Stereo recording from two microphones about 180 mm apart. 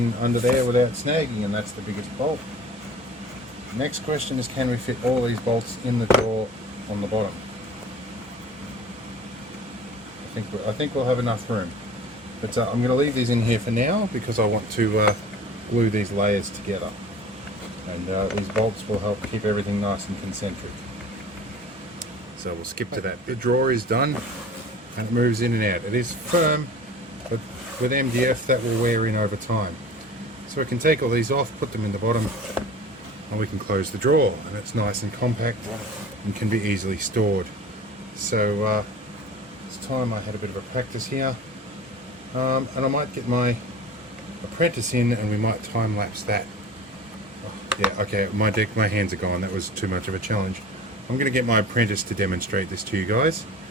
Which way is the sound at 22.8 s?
55° right (ahead or behind).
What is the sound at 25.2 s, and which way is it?
Speech, 55° right (ahead or behind).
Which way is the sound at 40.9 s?
50° right (ahead or behind).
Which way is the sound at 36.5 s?
50° right (ahead or behind).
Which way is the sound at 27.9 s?
50° right (ahead or behind).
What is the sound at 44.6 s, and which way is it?
Speech, 45° right (ahead or behind).